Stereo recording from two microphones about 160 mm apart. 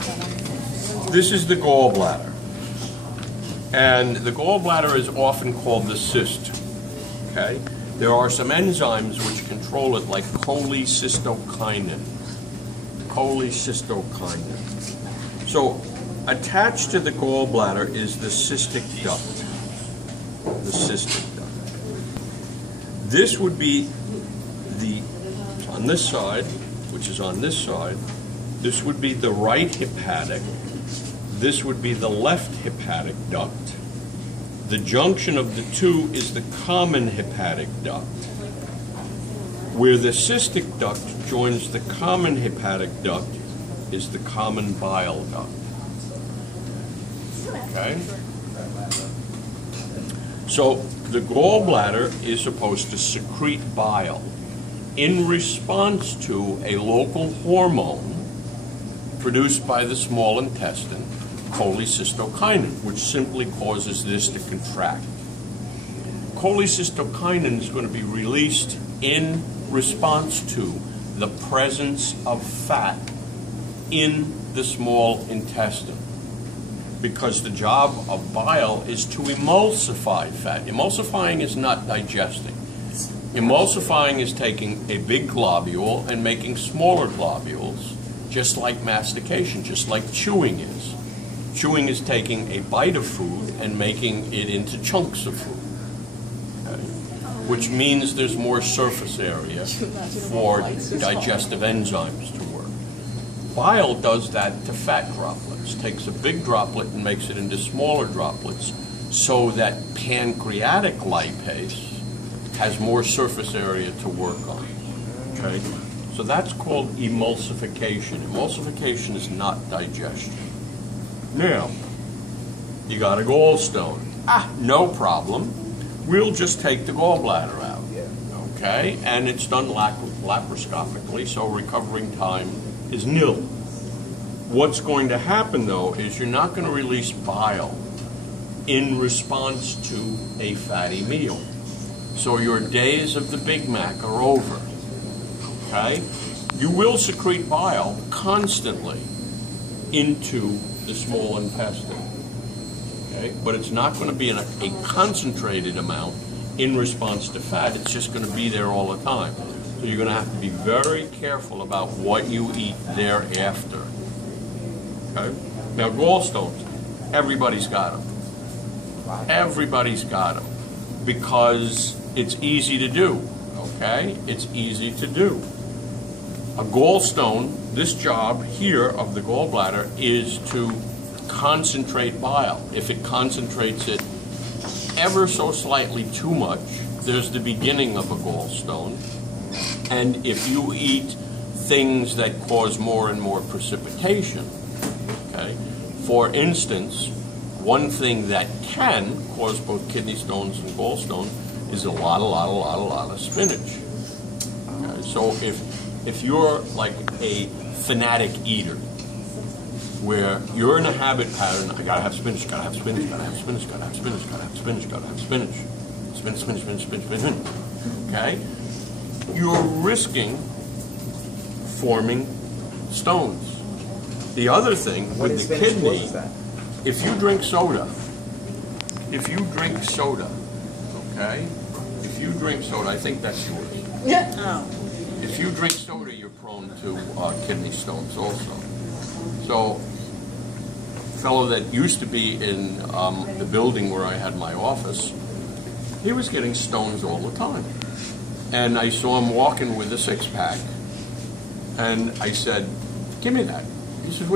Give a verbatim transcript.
This is the gallbladder. And the gallbladder is often called the cyst. Okay? There are some enzymes which control it, like cholecystokinin. Cholecystokinin. So, attached to the gallbladder is the cystic duct. The cystic duct. This would be the, on this side, which is on this side, this would be the right hepatic. This would be the left hepatic duct. The junction of the two is the common hepatic duct, where the cystic duct joins the common hepatic duct is the common bile duct. Okay? So the gallbladder is supposed to secrete bile in response to a local hormone produced by the small intestine, cholecystokinin, which simply causes this to contract. Cholecystokinin is going to be released in response to the presence of fat in the small intestine, because the job of bile is to emulsify fat. Emulsifying is not digesting. Emulsifying is taking a big globule and making smaller globules, just like mastication, just like chewing is. Chewing is taking a bite of food and making it into chunks of food, okay? Which means there's more surface area for digestive enzymes to work. Bile does that to fat droplets, takes a big droplet and makes it into smaller droplets, so that pancreatic lipase has more surface area to work on, okay? So that's called emulsification. Emulsification is not digestion. Now, you got a gallstone. Ah, no problem. We'll just take the gallbladder out, okay? And it's done lap laparoscopically, so recovering time is nil. What's going to happen, though, is you're not going to release bile in response to a fatty meal. So your days of the Big Mac are over, okay? You will secrete bile constantly into the small intestine, okay? But it's not going to be in a, a concentrated amount in response to fat. It's just going to be there all the time. So you're going to have to be very careful about what you eat thereafter, okay? Now, gallstones, everybody's got them. Everybody's got them because it's easy to do, okay? It's easy to do. A gallstone, this job here of the gallbladder is to concentrate bile. If it concentrates it ever so slightly too much, there's the beginning of a gallstone. And if you eat things that cause more and more precipitation, okay? For instance, one thing that can cause both kidney stones and gallstones is a lot, a lot, a lot, a lot of spinach. Okay? So if If you're like a fanatic eater, where you're in a habit pattern, I gotta have spinach, gotta have spinach, gotta have spinach, gotta have spinach, gotta have spinach, gotta have spinach, spinach, spinach, spinach, spinach, spinach, okay? You're risking forming stones. The other thing with the kidney, if you drink soda, if you drink soda, okay? If you drink soda, I think that's yours. Yeah. Oh. If you drink soda, you're prone to uh, kidney stones also. So, a fellow that used to be in um, the building where I had my office, he was getting stones all the time. And I saw him walking with a six-pack, and I said, give me that. He said, what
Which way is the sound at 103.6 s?
35° right (ahead or behind).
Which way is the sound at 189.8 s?
35° right (ahead or behind).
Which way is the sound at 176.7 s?
35° right (ahead or behind).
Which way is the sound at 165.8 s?
30° right (ahead or behind).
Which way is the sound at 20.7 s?
20° right (ahead or behind).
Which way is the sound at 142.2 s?
35° right (ahead or behind).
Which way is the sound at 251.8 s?
25° right (ahead or behind).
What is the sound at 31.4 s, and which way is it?
A man's voice, 40° right (ahead or behind).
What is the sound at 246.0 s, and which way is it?
A man's voice, 30° right (ahead or behind).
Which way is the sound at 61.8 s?
35° right (ahead or behind).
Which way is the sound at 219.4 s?
25° right (ahead or behind).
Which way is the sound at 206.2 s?
35° right (ahead or behind).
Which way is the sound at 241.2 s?
25° right (ahead or behind).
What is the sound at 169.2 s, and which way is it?
Speech, 35° right (ahead or behind).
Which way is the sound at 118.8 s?
30° right (ahead or behind).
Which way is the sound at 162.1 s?
40° right (ahead or behind).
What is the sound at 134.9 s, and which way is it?
Speech, 35° right (ahead or behind).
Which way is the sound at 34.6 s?
40° right (ahead or behind).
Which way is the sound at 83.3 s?
35° right (ahead or behind).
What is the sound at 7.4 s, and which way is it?
Speech, 25° right (ahead or behind).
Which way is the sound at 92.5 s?
40° right (ahead or behind).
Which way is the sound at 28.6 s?
40° right (ahead or behind).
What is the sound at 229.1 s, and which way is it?
A man's voice, 20° right (ahead or behind).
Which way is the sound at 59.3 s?
35° right (ahead or behind).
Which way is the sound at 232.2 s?
25° right (ahead or behind).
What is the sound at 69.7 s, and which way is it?
A man's voice, 35° right (ahead or behind).